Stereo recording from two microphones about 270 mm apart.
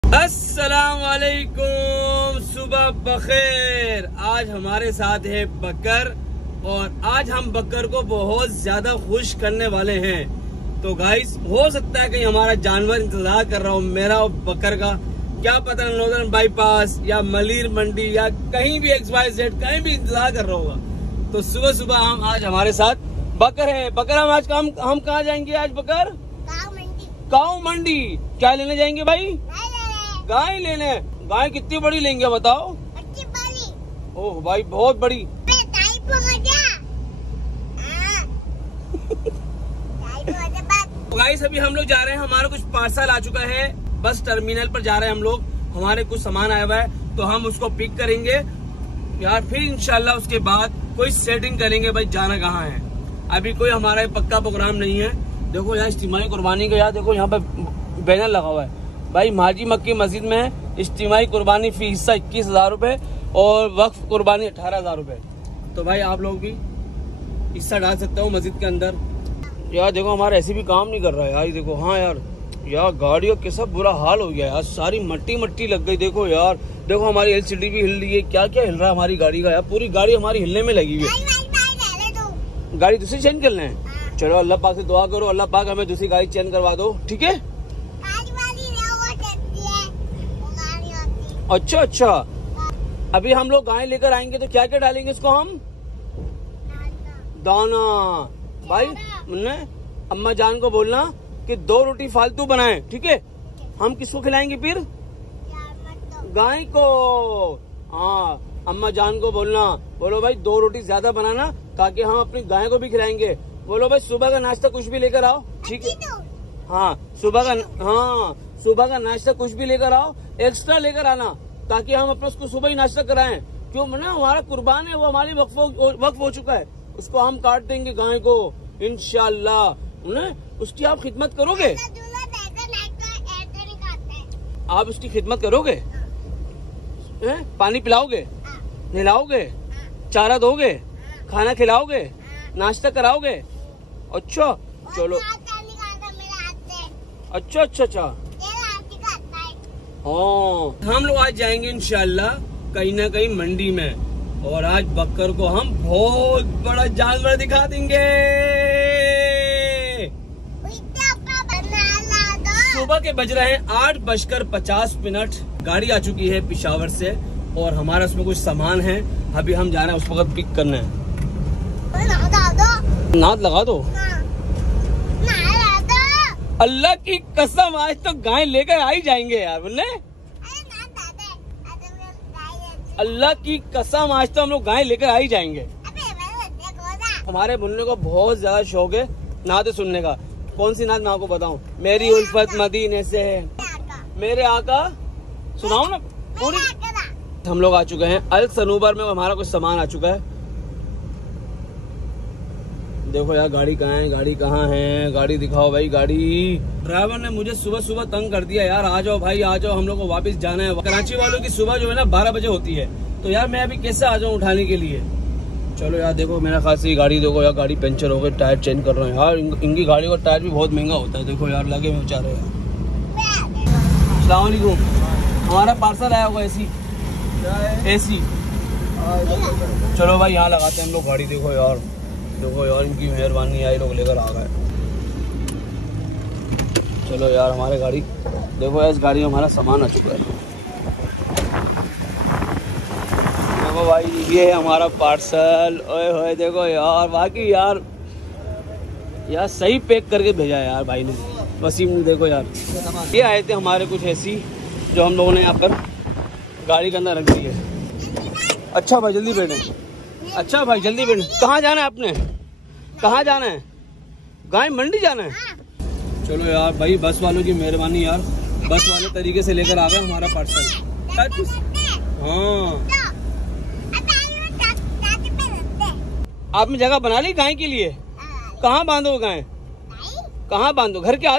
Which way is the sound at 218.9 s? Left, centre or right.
Left.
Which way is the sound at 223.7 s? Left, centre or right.
Centre.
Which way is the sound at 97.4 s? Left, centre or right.
Left.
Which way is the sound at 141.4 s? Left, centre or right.
Centre.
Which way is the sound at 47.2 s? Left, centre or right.
Centre.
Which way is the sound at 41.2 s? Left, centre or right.
Left.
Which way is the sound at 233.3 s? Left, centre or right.
Centre.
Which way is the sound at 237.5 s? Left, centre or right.
Centre.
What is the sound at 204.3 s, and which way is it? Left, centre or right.
Speech, left.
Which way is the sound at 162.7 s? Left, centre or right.
Centre.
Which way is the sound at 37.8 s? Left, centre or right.
Right.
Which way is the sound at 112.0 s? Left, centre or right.
Left.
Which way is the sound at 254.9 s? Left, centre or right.
Left.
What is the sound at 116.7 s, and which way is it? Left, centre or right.
Speech, left.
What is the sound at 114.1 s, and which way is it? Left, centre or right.
Speech, left.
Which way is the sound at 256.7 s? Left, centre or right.
Left.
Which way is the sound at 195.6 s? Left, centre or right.
Centre.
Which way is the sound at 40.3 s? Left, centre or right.
Centre.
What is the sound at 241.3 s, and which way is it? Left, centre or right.
Vehicle, centre.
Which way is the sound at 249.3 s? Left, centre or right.
Centre.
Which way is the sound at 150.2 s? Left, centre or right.
Left.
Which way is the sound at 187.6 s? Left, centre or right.
Left.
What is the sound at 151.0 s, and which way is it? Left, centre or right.
Speech, centre.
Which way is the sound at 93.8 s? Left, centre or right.
Left.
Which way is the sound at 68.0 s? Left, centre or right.
Centre.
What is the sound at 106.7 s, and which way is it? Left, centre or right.
Speech, left.